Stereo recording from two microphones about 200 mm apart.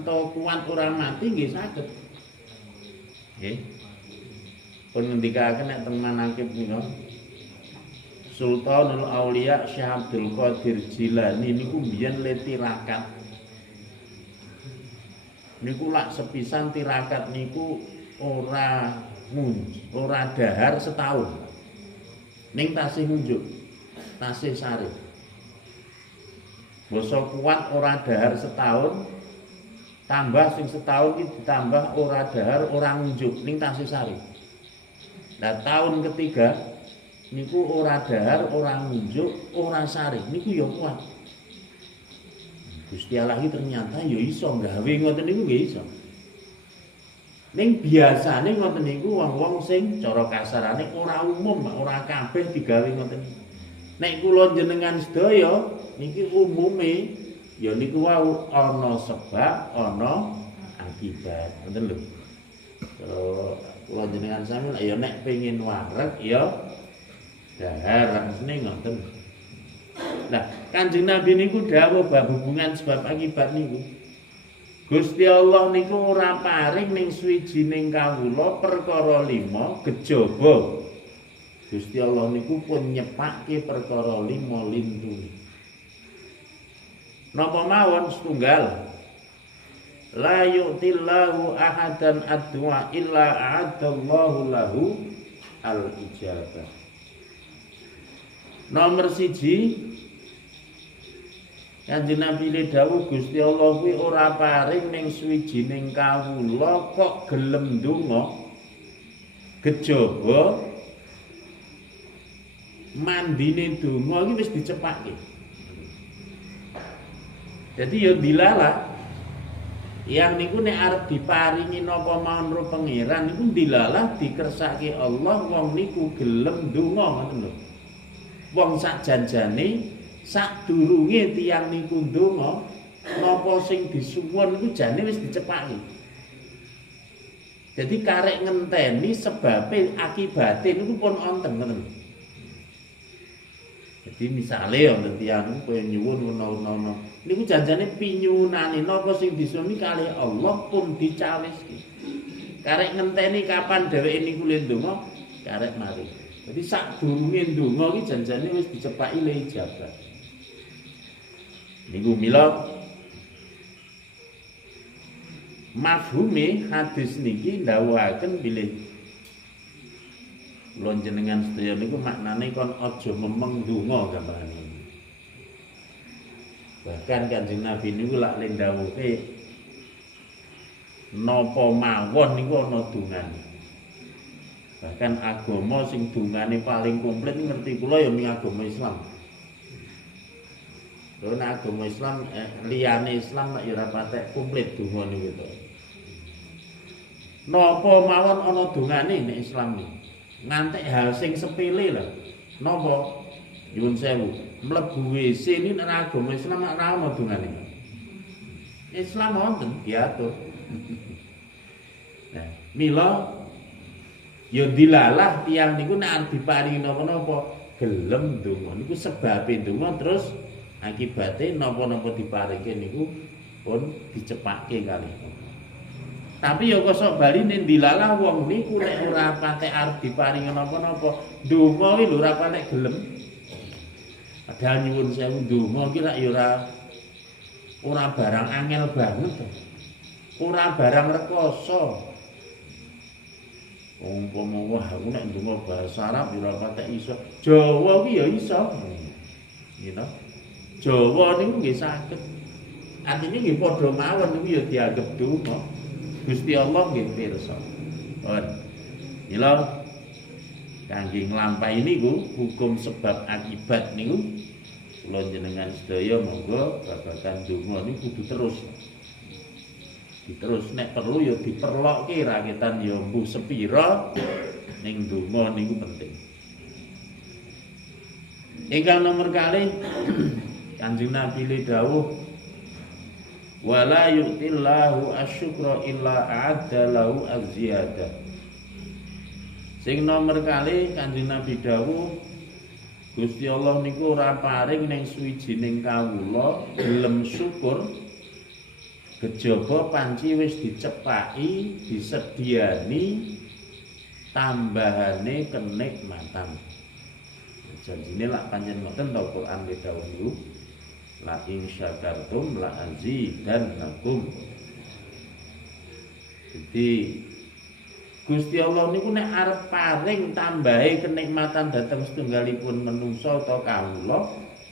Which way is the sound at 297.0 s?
45° left (ahead or behind).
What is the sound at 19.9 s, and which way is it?
Speech, 45° left (ahead or behind).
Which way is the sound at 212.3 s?
50° left (ahead or behind).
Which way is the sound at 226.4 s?
50° left (ahead or behind).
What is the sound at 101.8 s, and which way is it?
A man's voice, 45° left (ahead or behind).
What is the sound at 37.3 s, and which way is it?
Speech, 50° left (ahead or behind).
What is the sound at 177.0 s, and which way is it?
A man's voice, 50° left (ahead or behind).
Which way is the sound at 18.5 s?
45° left (ahead or behind).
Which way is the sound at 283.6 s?
45° left (ahead or behind).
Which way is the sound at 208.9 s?
45° left (ahead or behind).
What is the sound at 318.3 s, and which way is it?
Speech, 45° left (ahead or behind).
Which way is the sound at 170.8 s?
45° left (ahead or behind).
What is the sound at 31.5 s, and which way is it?
Speech, 45° left (ahead or behind).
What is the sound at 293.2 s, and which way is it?
A man's voice, 45° left (ahead or behind).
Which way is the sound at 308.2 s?
50° left (ahead or behind).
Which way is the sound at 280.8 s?
45° left (ahead or behind).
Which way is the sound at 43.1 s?
45° left (ahead or behind).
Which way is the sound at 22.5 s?
45° left (ahead or behind).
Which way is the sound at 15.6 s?
50° left (ahead or behind).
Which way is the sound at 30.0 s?
50° left (ahead or behind).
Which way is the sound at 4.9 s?
45° left (ahead or behind).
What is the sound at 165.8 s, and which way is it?
A man's voice, 45° left (ahead or behind).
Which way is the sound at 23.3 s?
45° left (ahead or behind).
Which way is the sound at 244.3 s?
55° left (ahead or behind).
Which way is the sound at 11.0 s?
50° left (ahead or behind).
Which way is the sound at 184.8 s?
45° left (ahead or behind).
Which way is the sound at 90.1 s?
45° left (ahead or behind).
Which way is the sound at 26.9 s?
45° left (ahead or behind).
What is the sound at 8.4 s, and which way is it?
Speech, 45° left (ahead or behind).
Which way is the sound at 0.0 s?
45° left (ahead or behind).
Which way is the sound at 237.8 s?
55° left (ahead or behind).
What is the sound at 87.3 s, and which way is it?
A man's voice, 45° left (ahead or behind).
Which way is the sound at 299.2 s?
45° left (ahead or behind).